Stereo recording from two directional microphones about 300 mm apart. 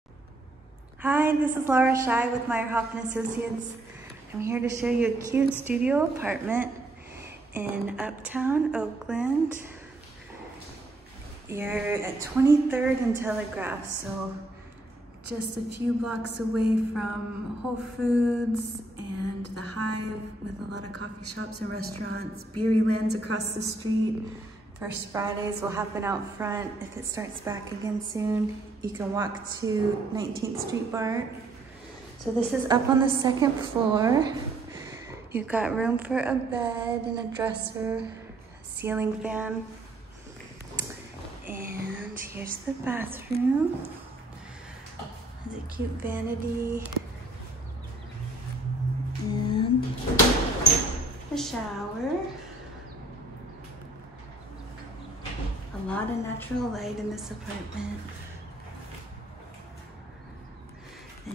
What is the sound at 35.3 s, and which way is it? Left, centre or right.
A woman's voice, centre.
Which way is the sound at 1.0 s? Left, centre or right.
Centre.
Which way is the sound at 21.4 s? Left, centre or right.
Right.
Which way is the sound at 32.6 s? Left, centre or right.
Centre.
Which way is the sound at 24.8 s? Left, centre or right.
Centre.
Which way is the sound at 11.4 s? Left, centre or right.
Centre.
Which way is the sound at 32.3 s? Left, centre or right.
Centre.